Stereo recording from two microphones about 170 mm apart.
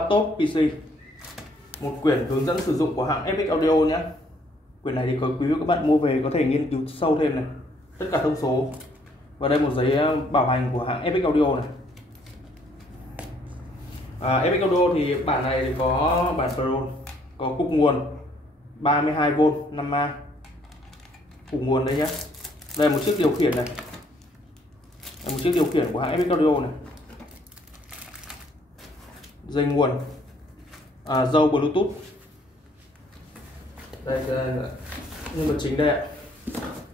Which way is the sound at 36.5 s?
10° right (ahead or behind).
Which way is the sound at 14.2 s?
35° left (ahead or behind).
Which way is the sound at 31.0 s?
25° left (ahead or behind).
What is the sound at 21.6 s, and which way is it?
A man's voice, 25° left (ahead or behind).